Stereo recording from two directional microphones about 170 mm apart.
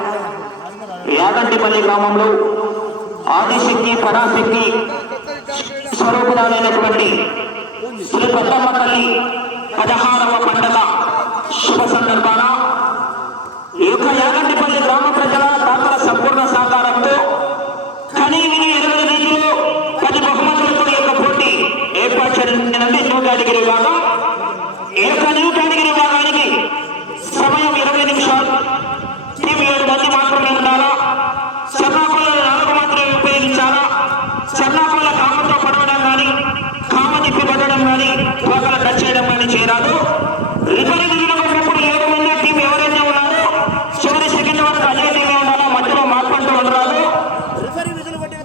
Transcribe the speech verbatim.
యాగంటిపల్లి గ్రామంలో ఆదిశక్తి పరాశక్తి స్వరూపురాలైనటువంటి శ్రీ పెద్దమ్మ తల్లి పదహారవ పండుగ శుభ సందర్భాన ఈ యొక్క యాగంటిపల్లి గ్రామ ప్రజల దాతల సంపూర్ణ సహకారంతో కనీ విని ఇరవై రీతిలో పది బహుమతులతో ఈ యొక్క పోటీ ఏర్పాటు చేయనుంది. న్యూ కేటగిరీ విభాగం. ఈ యొక్క న్యూ కేటగిరీ విభాగానికి సమయం ఇరవై నిమిషాలు. టీం ఏడు మంది మాత్రమే ఉండాలా. సన్నాపల్ల నాలుగు మాత్రమే ఉపయోగించాలా. సన్నాపల్ల కామతో పడవడం కానీ కామ తిప్పి పడడం కానీ తోకల టచ్ చేయడం కానీ చేయరాదు. రిఫరీ దిగినప్పుడు ఏడు మంది టీం ఎవరైతే ఉన్నారో చివరి సెకండ్ వరకు అదే టీమే ఉండాలా. మధ్యలో మార్పంటూ ఉండరాదు.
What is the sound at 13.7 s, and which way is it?
A man's voice, 35° left (ahead or behind).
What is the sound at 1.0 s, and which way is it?
A man's voice, 25° left (ahead or behind).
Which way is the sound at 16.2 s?
35° left (ahead or behind).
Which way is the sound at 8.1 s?
30° left (ahead or behind).